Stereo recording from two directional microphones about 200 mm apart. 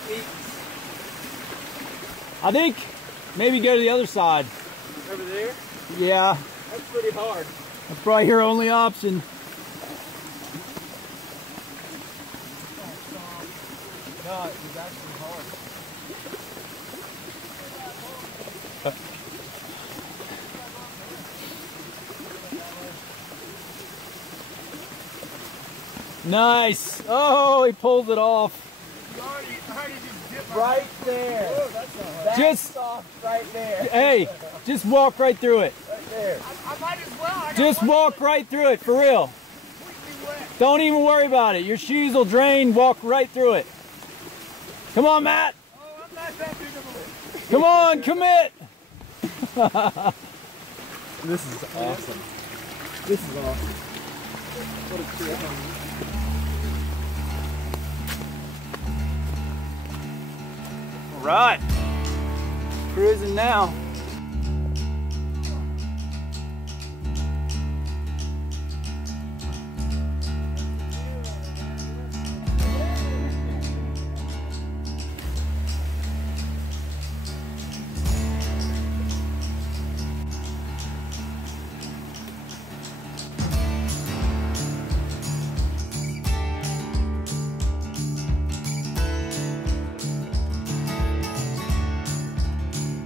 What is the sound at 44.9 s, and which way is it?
Speech, 25° left (ahead or behind).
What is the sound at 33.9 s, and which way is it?
Speech, 30° left (ahead or behind).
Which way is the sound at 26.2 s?
25° left (ahead or behind).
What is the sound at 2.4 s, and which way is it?
Speech, 25° left (ahead or behind).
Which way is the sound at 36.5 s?
Centre (ahead or behind).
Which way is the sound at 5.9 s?
20° left (ahead or behind).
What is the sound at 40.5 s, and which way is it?
Speech, 30° left (ahead or behind).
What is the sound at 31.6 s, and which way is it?
Speech, centre (ahead or behind).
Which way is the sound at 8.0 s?
20° left (ahead or behind).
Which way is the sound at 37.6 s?
35° left (ahead or behind).